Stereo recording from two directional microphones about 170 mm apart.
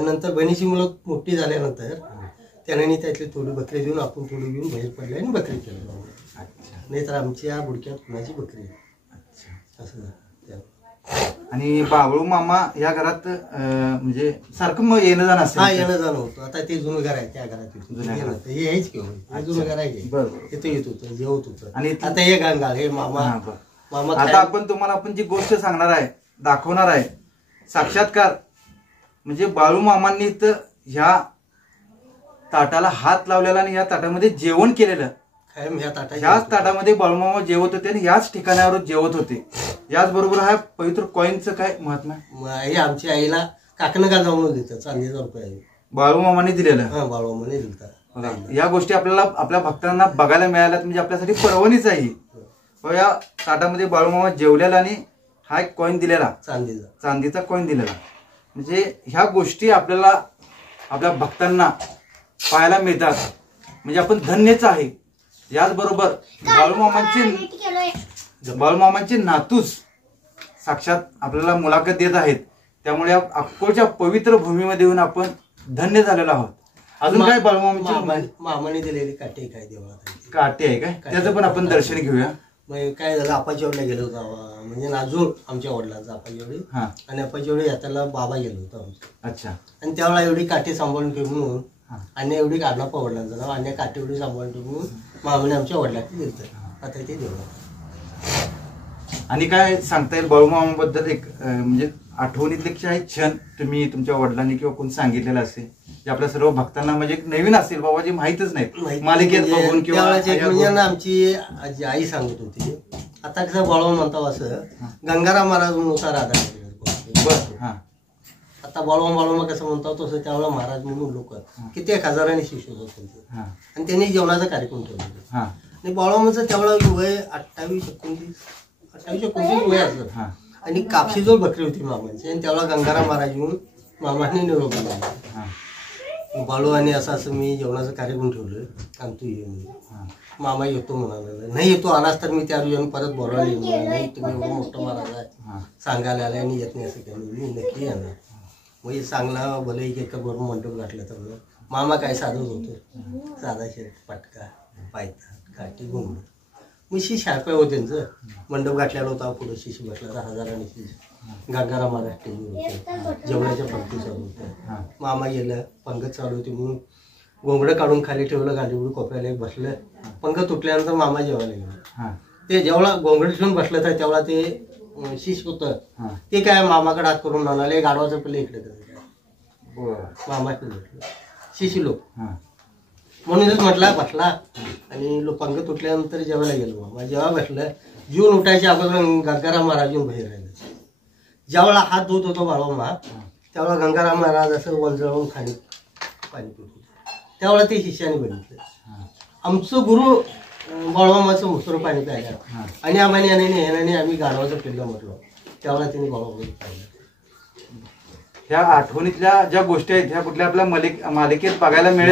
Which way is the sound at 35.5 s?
5° right (ahead or behind).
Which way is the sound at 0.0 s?
Centre (ahead or behind).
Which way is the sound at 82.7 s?
5° right (ahead or behind).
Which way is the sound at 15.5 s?
5° right (ahead or behind).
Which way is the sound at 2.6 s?
5° right (ahead or behind).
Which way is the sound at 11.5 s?
10° left (ahead or behind).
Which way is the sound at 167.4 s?
5° right (ahead or behind).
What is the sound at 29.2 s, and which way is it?
Speech, 10° left (ahead or behind).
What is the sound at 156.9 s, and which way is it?
A man's voice, 5° right (ahead or behind).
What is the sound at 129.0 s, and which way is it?
A man's voice, 5° right (ahead or behind).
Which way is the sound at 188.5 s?
5° right (ahead or behind).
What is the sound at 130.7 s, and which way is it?
A man's voice, 5° right (ahead or behind).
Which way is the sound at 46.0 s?
10° left (ahead or behind).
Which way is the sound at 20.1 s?
15° left (ahead or behind).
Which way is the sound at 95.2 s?
Centre (ahead or behind).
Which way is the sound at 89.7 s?
5° right (ahead or behind).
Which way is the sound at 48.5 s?
10° left (ahead or behind).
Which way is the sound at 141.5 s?
5° right (ahead or behind).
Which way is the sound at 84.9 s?
5° right (ahead or behind).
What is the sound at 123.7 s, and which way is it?
A man's voice, 5° right (ahead or behind).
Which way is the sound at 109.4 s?
5° right (ahead or behind).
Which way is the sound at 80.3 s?
5° left (ahead or behind).